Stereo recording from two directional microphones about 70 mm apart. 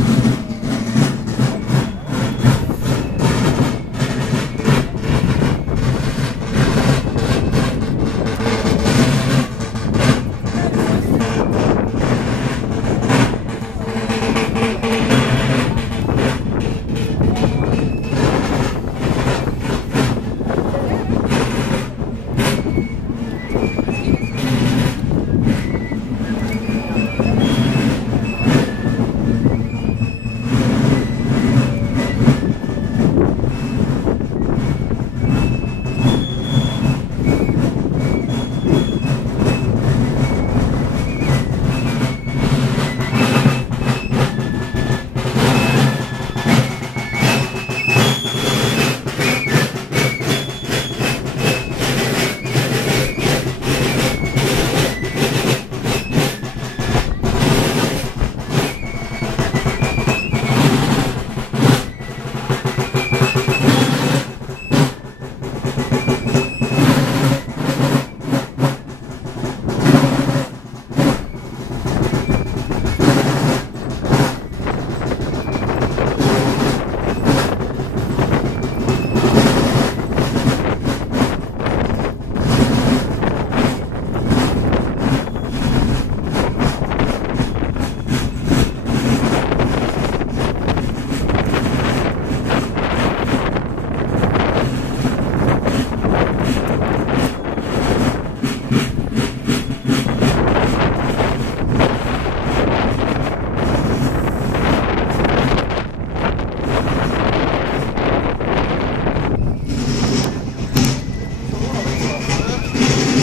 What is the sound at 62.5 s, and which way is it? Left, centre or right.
Music, left.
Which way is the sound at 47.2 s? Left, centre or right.
Centre.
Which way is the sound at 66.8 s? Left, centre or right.
Centre.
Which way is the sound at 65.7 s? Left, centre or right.
Left.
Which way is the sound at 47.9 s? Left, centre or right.
Centre.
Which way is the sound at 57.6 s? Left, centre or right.
Centre.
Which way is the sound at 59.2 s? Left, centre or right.
Centre.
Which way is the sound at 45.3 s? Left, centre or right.
Centre.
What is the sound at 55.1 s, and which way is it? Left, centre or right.
Train, centre.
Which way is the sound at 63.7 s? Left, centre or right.
Centre.